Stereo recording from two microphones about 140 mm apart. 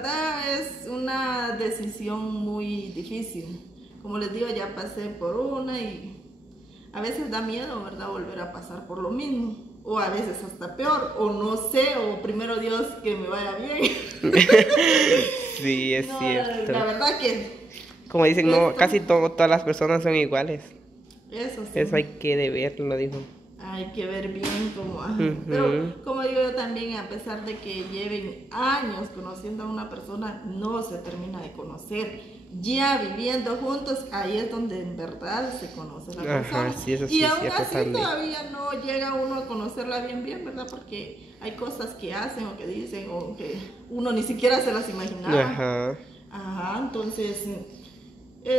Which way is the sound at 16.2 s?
5° left (ahead or behind).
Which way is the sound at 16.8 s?
5° right (ahead or behind).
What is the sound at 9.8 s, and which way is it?
A man's voice, 5° left (ahead or behind).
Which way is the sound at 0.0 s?
5° left (ahead or behind).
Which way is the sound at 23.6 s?
5° left (ahead or behind).